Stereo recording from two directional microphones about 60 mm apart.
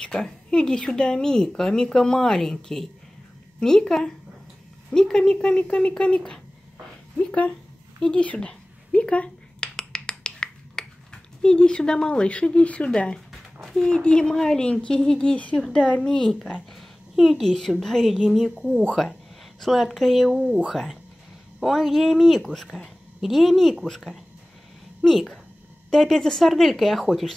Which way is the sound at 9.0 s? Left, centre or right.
Centre.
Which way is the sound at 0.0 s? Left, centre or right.
Centre.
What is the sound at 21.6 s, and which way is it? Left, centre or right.
A woman's voice, centre.